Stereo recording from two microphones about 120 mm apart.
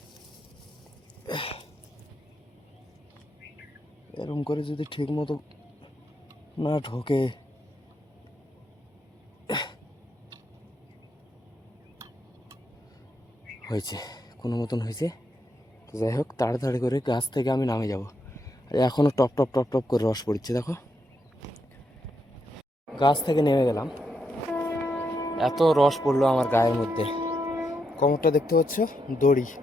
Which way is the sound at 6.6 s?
40° left (ahead or behind).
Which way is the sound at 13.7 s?
30° left (ahead or behind).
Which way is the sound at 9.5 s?
35° left (ahead or behind).